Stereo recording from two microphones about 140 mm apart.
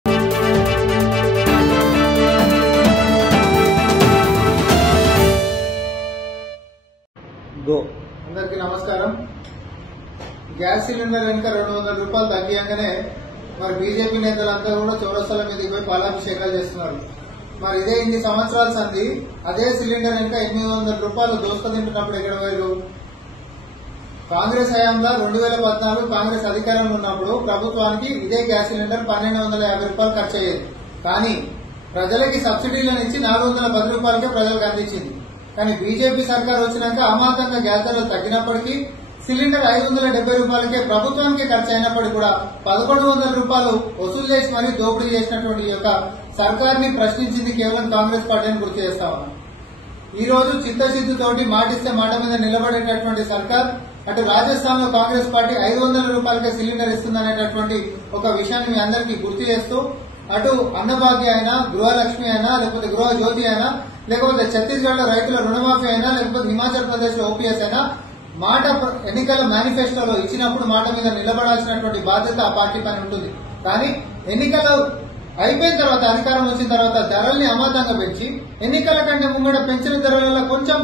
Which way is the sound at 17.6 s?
30° right (ahead or behind).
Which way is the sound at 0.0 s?
Centre (ahead or behind).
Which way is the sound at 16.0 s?
35° right (ahead or behind).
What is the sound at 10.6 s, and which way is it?
Speech, 30° right (ahead or behind).